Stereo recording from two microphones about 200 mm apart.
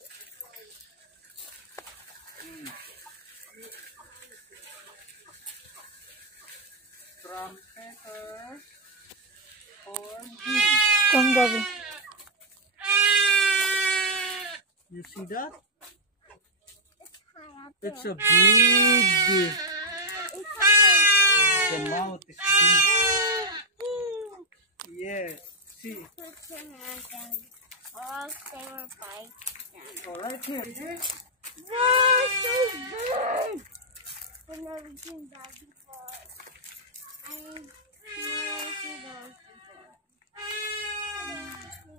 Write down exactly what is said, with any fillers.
From pepper or beans. Come, Gabi. You see that? It's a big bee. The mouth is big. Yes. See. All they were bites. All right here. Wow, so big! I've never seen that before. I've never seen those before.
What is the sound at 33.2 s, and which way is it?
Speech, 40° right (ahead or behind).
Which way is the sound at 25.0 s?
40° left (ahead or behind).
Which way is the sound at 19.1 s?
20° right (ahead or behind).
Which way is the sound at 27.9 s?
Centre (ahead or behind).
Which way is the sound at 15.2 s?
45° left (ahead or behind).